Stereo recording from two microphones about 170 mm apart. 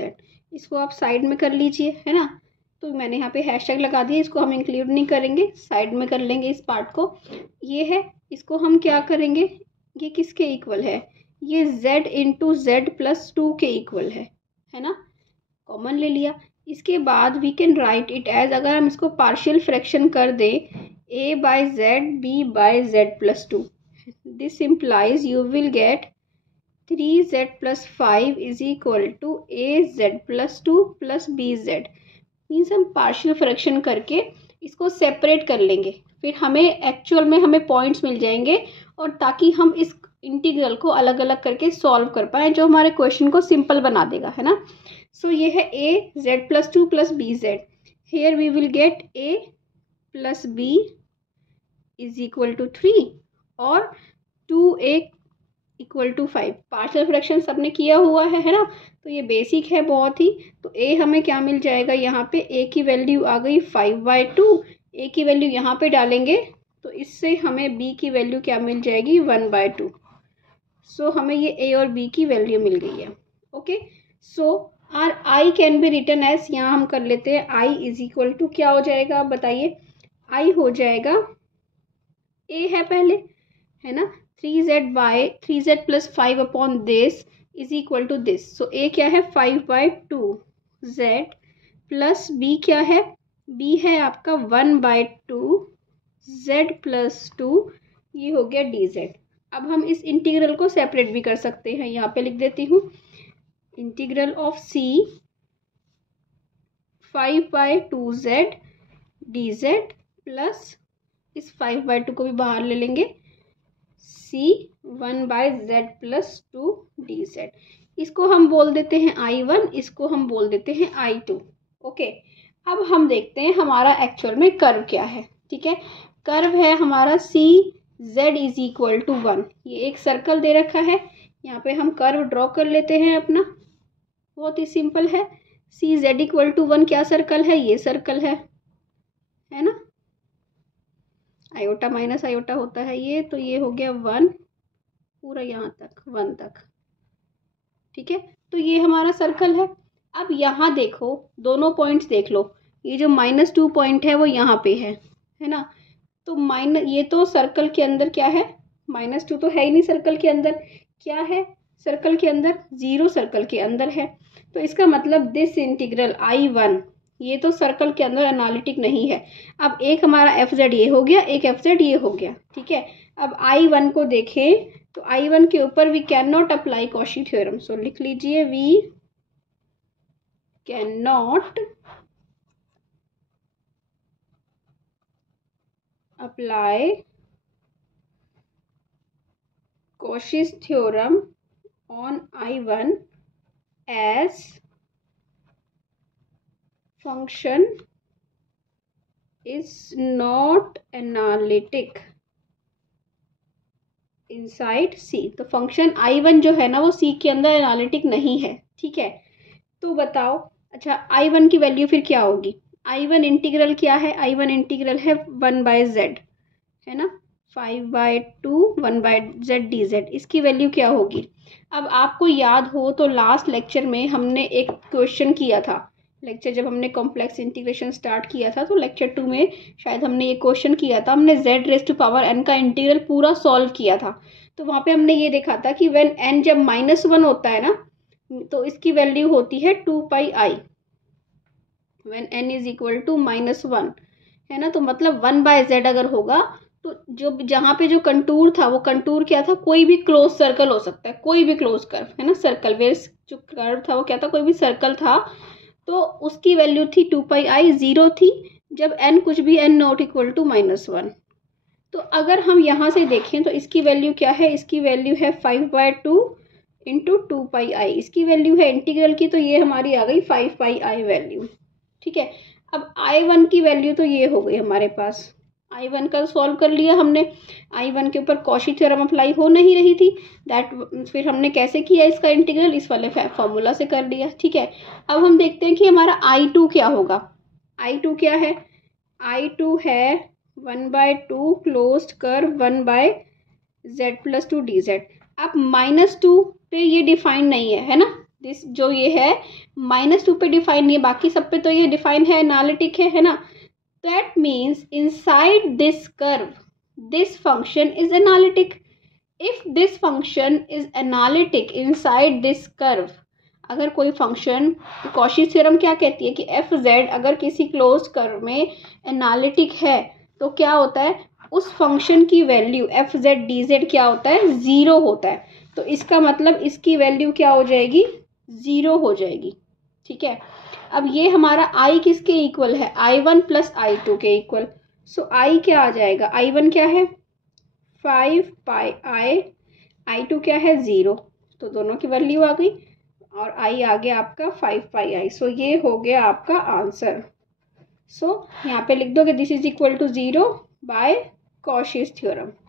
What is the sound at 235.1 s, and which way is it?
A woman's voice, 45° left (ahead or behind).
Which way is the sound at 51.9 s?
60° left (ahead or behind).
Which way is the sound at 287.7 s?
50° left (ahead or behind).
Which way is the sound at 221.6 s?
35° left (ahead or behind).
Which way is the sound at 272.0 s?
30° left (ahead or behind).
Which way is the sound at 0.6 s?
60° left (ahead or behind).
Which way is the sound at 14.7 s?
35° left (ahead or behind).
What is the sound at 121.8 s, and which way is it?
A woman's voice, 40° left (ahead or behind).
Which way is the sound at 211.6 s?
45° left (ahead or behind).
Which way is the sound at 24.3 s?
55° left (ahead or behind).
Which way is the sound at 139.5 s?
50° left (ahead or behind).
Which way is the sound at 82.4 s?
55° left (ahead or behind).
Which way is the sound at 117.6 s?
55° left (ahead or behind).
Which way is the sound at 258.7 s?
55° left (ahead or behind).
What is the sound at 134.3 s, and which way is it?
A woman's voice, 35° left (ahead or behind).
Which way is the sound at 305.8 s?
30° left (ahead or behind).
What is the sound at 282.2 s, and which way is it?
A woman's voice, 40° left (ahead or behind).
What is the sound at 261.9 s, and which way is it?
A woman's voice, 50° left (ahead or behind).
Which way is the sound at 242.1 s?
50° left (ahead or behind).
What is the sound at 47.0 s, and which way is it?
A woman's voice, 50° left (ahead or behind).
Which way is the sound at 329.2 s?
30° left (ahead or behind).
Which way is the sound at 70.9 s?
60° left (ahead or behind).